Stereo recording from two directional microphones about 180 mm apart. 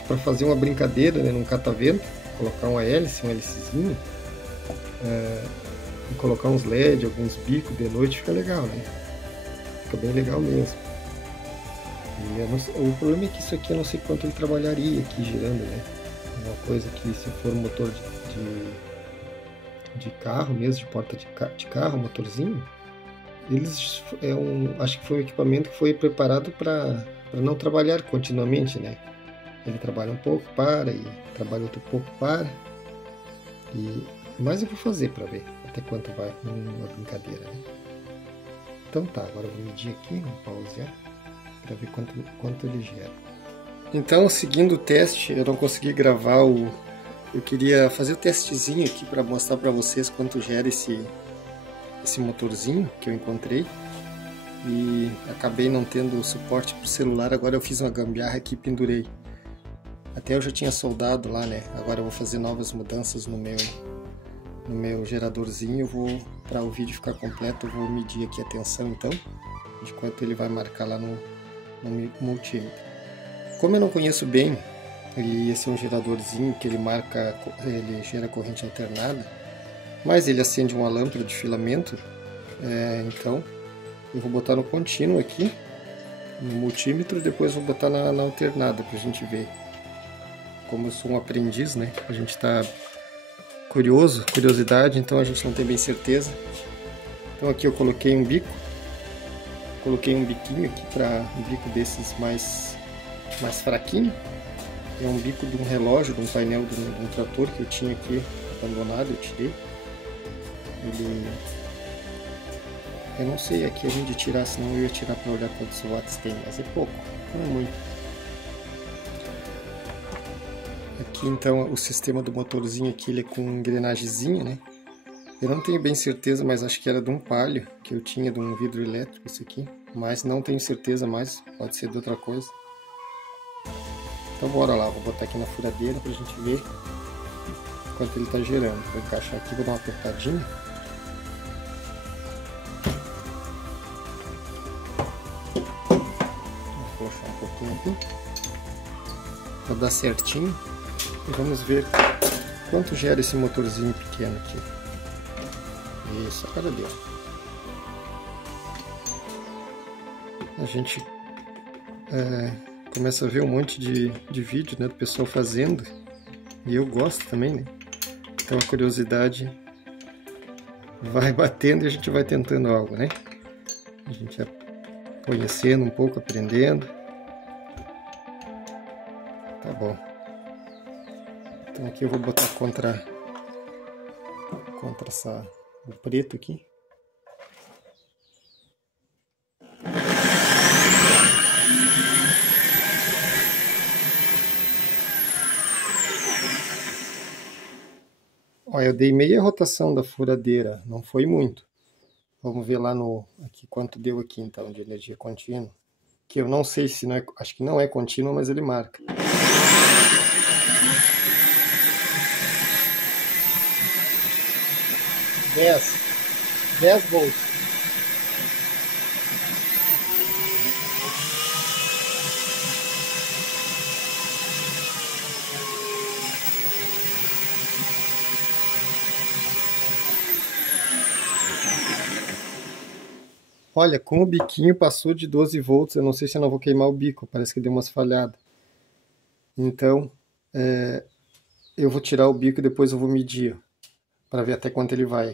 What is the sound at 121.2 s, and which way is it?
Speech, 55° right (ahead or behind).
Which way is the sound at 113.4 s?
55° right (ahead or behind).